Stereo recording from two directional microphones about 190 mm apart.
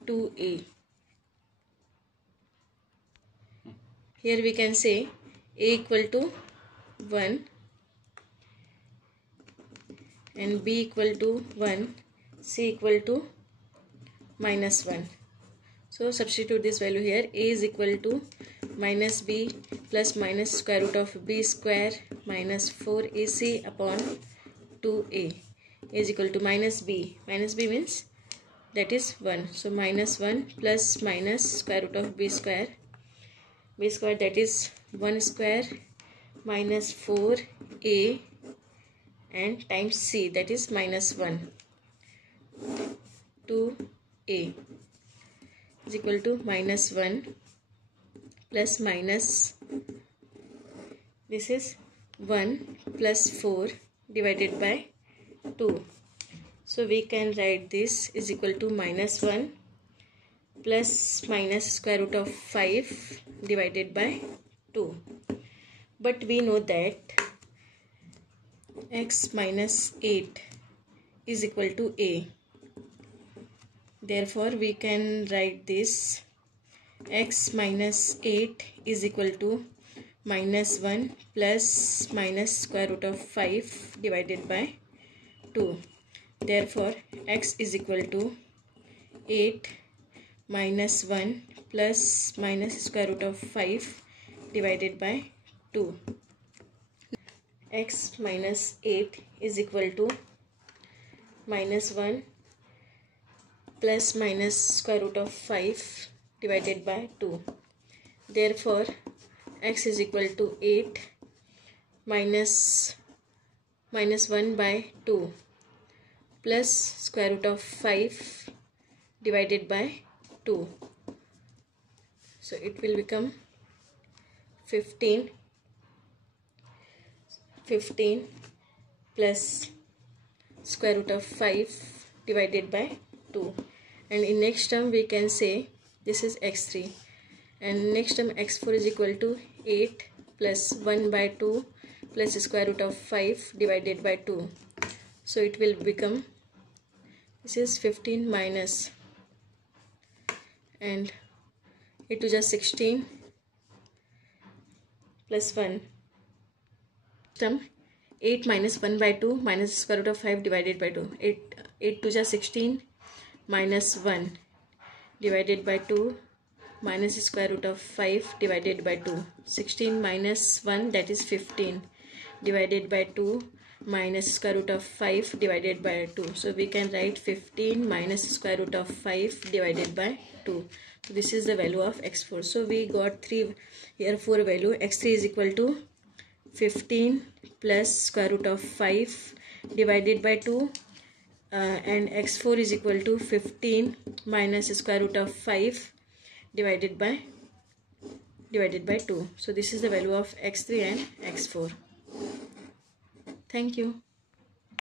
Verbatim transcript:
two a. Here we can say a equal to one and b equal to one, c equal to minus one. So substitute this value here. A is equal to minus b plus minus square root of b square minus four a c upon two a. A is equal to minus b. Minus b means that is one. So minus one plus minus square root of b square. B square, that is one square minus four a and times c, that is minus one. two a is equal to minus one plus minus, this is one plus four divided by two. So we can write this is equal to minus one plus minus square root of five divided by two. But we know that x minus eight is equal to a. Therefore we can write this x minus eight is equal to minus one plus minus square root of five divided by two. Therefore x is equal to eight minus one plus minus square root of five divided by two. X minus eight is equal to minus one plus minus square root of five divided by two. Therefore x is equal to eight minus minus one by two plus square root of five divided by two. So it will become fifteen. fifteen plus square root of five divided by two. And in next term we can say this is x three. And next term x four is equal to eight plus one by two plus square root of five divided by two. So it will become, this is fifteen minus, and it to just sixteen plus one. Term eight minus one by two minus square root of five divided by two. eight, eight to just sixteen minus one divided by two minus square root of five divided by two. sixteen minus one, that is fifteen, divided by two minus square root of five divided by two. So we can write fifteen minus square root of five divided by two. So this is the value of x four. So we got three here, four value. x three is equal to fifteen plus square root of five divided by two, uh, and x four is equal to fifteen minus square root of five divided by divided by two. So this is the value of x three and x four. Thank you.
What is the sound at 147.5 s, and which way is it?
A woman's voice, 60° right (ahead or behind).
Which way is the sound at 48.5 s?
55° right (ahead or behind).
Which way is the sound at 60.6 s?
65° right (ahead or behind).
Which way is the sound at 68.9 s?
50° right (ahead or behind).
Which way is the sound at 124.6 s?
60° right (ahead or behind).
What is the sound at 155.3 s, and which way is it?
A woman's voice, 65° right (ahead or behind).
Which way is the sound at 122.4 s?
60° right (ahead or behind).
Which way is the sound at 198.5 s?
70° right (ahead or behind).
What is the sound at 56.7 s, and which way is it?
A woman's voice, 60° right (ahead or behind).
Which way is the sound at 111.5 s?
65° right (ahead or behind).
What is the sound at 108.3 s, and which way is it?
Speech, 60° right (ahead or behind).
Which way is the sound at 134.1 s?
60° right (ahead or behind).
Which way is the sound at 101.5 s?
60° right (ahead or behind).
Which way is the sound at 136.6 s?
60° right (ahead or behind).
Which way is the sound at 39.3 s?
60° right (ahead or behind).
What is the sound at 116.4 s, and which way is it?
Speech, 60° right (ahead or behind).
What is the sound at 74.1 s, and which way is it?
Speech, 50° right (ahead or behind).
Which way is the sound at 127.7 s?
65° right (ahead or behind).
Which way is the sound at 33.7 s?
65° right (ahead or behind).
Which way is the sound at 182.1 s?
60° right (ahead or behind).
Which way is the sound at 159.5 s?
60° right (ahead or behind).